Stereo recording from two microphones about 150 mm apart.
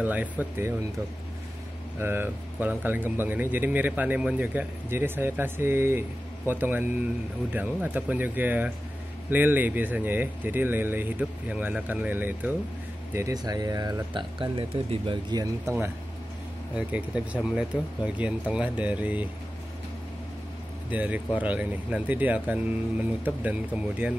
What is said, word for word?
live food ya untuk uh, kolang kaling kembang ini. Jadi mirip anemon juga. Jadi saya kasih potongan udang ataupun juga lele biasanya ya. Jadi lele hidup yang anakan lele itu. Jadi saya letakkan itu di bagian tengah. Oke, kita bisa melihat tuh bagian tengah dari dari koral ini. Nanti dia akan menutup dan kemudian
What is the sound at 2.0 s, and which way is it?
Speech, 15° right (ahead or behind).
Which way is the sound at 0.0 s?
10° right (ahead or behind).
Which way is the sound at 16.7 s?
10° right (ahead or behind).